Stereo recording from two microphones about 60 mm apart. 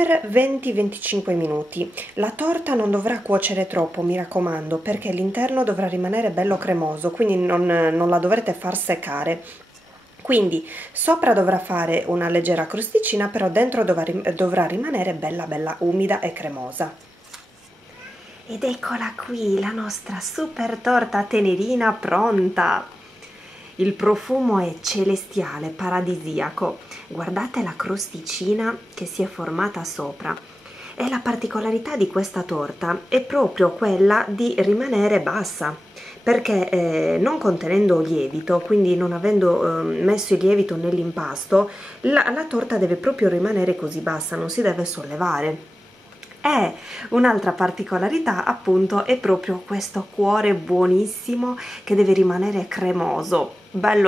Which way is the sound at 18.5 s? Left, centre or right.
Centre.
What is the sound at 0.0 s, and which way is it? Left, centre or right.
Speech, right.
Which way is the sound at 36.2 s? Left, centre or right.
Centre.